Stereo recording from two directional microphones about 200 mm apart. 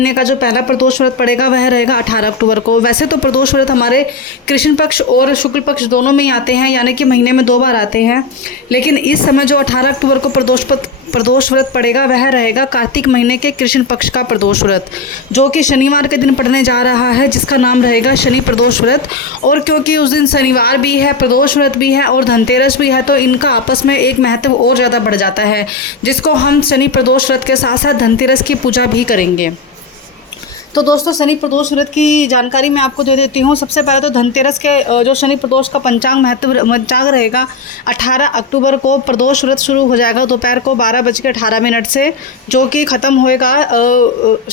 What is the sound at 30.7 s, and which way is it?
Speech, 20° left (ahead or behind).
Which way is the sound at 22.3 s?
55° left (ahead or behind).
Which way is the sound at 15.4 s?
35° left (ahead or behind).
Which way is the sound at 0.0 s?
50° left (ahead or behind).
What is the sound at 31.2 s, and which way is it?
Speech, 35° left (ahead or behind).